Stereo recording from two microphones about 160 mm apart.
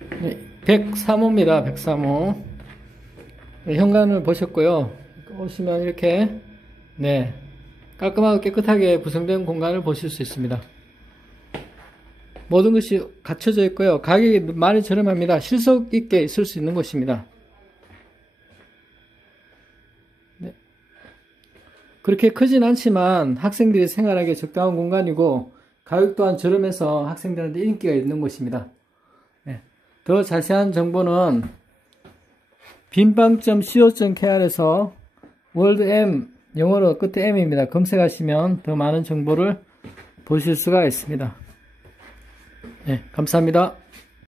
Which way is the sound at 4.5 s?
Centre (ahead or behind).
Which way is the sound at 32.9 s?
5° left (ahead or behind).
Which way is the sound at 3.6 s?
5° right (ahead or behind).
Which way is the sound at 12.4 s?
Centre (ahead or behind).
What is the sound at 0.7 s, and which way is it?
Speech, centre (ahead or behind).